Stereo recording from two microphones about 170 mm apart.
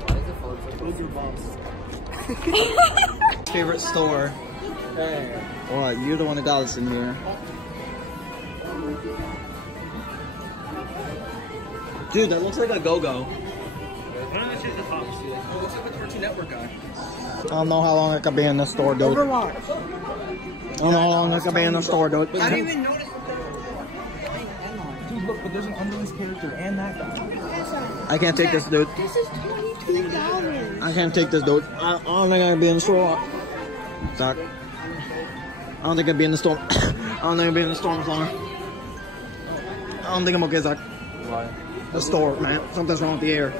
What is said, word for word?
Favorite store? What? You're the one that got us in here. Dude, that looks like a go-go. It looks like a Cartoon Network guy. I don't know how long I could be in this store, dude. Overwatch. I don't know how long I could be in the store, dude. I didn't even notice. Dude, look, but there's an unreleased character and that guy. I can't take this, dude. This is twenty-two dollars. I can't take this, dude. I, I don't think I can be in the store. Sorry. I don't think I'd be in the store. I don't think I'd be in the store much longer. I don't think I'm okay, Zach. Why? The store, man. Something's wrong with the air.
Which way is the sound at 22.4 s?
70° left (ahead or behind).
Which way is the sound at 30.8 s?
25° left (ahead or behind).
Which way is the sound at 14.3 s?
70° left (ahead or behind).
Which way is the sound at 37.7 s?
Centre (ahead or behind).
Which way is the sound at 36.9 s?
15° left (ahead or behind).